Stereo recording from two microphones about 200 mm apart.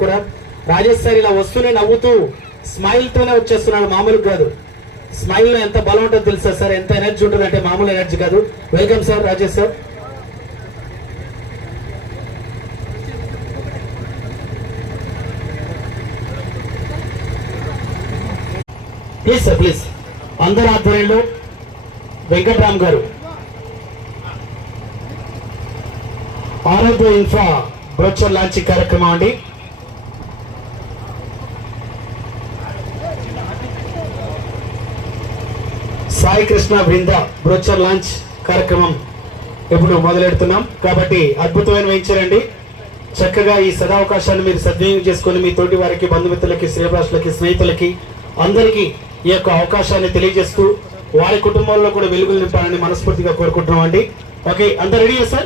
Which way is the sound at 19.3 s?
35° left (ahead or behind).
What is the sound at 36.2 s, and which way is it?
Speech, 35° left (ahead or behind).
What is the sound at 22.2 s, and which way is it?
Speech, 35° left (ahead or behind).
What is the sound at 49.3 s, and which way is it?
A man's voice, 35° left (ahead or behind).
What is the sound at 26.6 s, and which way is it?
Speech, 35° left (ahead or behind).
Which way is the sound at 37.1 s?
35° left (ahead or behind).